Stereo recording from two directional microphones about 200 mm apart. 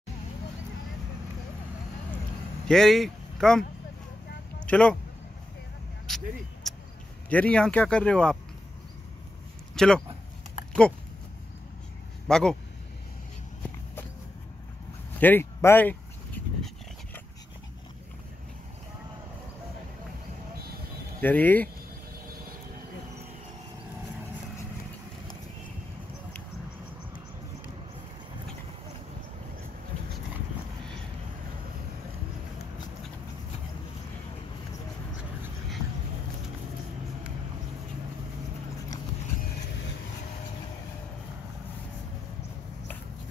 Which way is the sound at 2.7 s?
Centre (ahead or behind).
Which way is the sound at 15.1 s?
10° left (ahead or behind).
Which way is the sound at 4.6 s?
5° left (ahead or behind).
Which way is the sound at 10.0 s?
35° right (ahead or behind).